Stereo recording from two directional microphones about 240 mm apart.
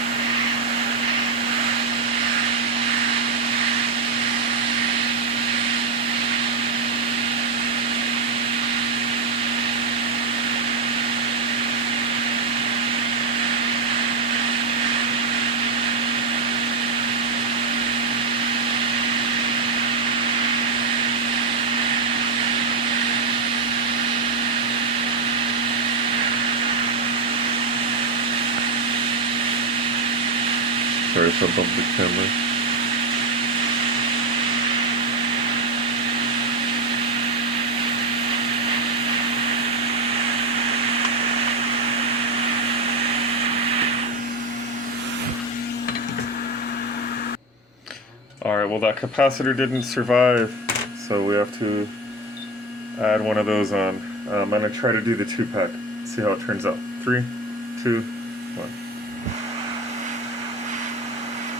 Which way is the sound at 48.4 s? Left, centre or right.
Centre.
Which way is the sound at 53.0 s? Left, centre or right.
Centre.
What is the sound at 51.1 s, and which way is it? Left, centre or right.
Speech, centre.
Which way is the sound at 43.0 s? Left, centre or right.
Right.